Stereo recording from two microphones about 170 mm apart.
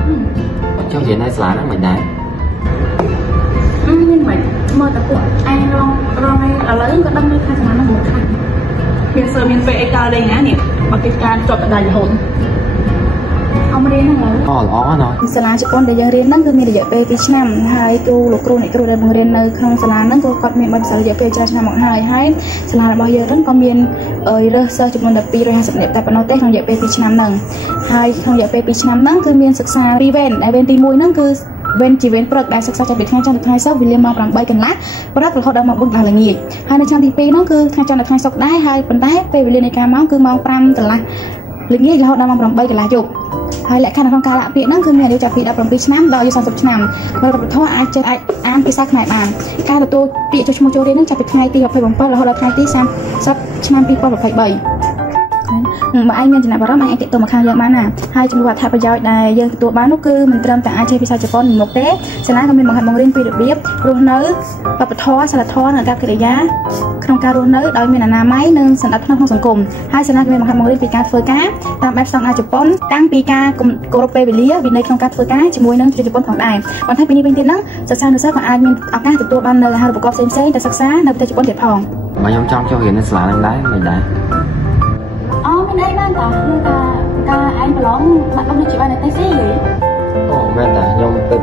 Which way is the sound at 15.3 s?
20° left (ahead or behind).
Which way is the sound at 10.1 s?
35° right (ahead or behind).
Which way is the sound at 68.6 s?
15° left (ahead or behind).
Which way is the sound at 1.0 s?
Centre (ahead or behind).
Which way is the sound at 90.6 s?
Centre (ahead or behind).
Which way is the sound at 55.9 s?
15° left (ahead or behind).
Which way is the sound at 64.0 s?
10° left (ahead or behind).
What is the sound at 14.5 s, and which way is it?
Speech, centre (ahead or behind).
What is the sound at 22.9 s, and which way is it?
A woman's voice, 20° left (ahead or behind).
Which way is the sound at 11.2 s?
Centre (ahead or behind).